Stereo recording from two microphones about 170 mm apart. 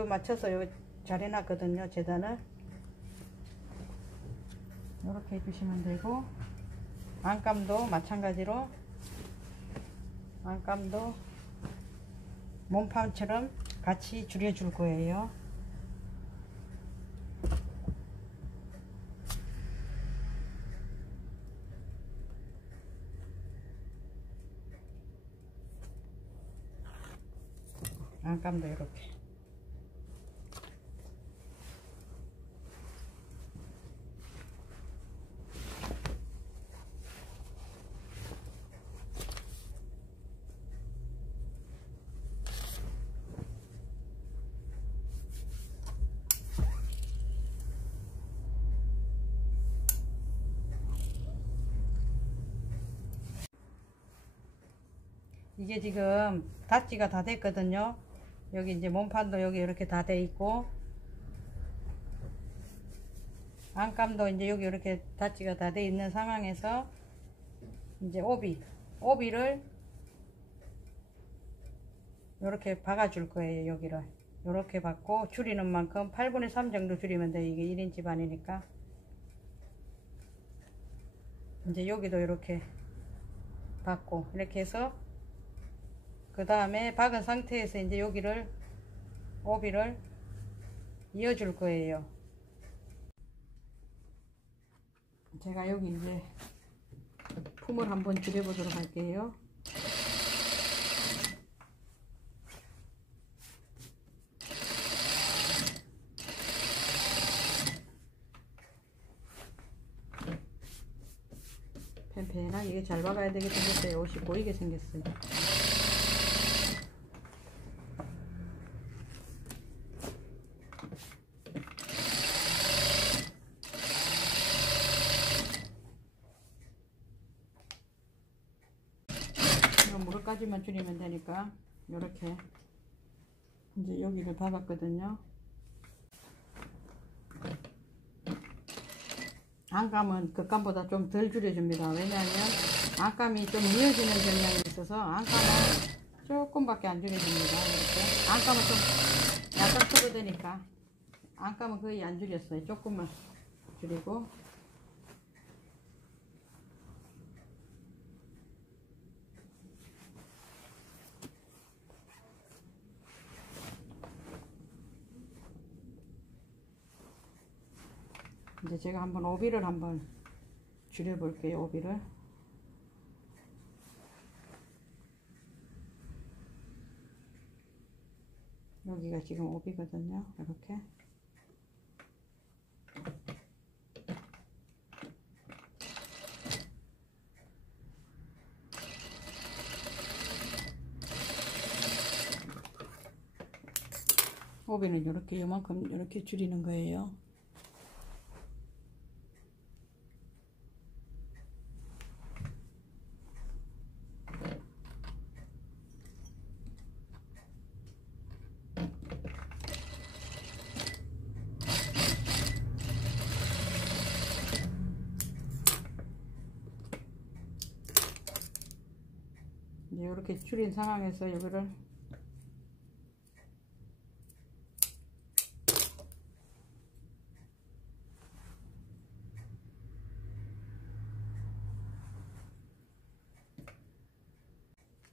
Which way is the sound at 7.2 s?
Centre (ahead or behind).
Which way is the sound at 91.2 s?
5° left (ahead or behind).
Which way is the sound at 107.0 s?
30° right (ahead or behind).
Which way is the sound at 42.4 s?
25° left (ahead or behind).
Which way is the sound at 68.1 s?
5° left (ahead or behind).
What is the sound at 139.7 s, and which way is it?
Speech, 20° left (ahead or behind).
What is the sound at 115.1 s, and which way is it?
Speech, 30° right (ahead or behind).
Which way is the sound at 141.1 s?
20° left (ahead or behind).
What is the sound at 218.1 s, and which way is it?
Typing, 15° right (ahead or behind).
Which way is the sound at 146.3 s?
25° left (ahead or behind).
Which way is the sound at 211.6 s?
30° right (ahead or behind).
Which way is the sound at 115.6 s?
30° right (ahead or behind).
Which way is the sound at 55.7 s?
Centre (ahead or behind).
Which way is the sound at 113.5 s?
30° right (ahead or behind).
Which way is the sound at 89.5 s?
5° left (ahead or behind).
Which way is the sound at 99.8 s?
30° right (ahead or behind).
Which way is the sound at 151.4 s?
25° left (ahead or behind).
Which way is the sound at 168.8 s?
25° left (ahead or behind).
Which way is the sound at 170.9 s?
25° left (ahead or behind).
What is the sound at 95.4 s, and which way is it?
Speech, 30° left (ahead or behind).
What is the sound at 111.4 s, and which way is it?
Rub, centre (ahead or behind).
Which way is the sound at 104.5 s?
30° right (ahead or behind).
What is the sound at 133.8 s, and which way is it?
Speech, 30° left (ahead or behind).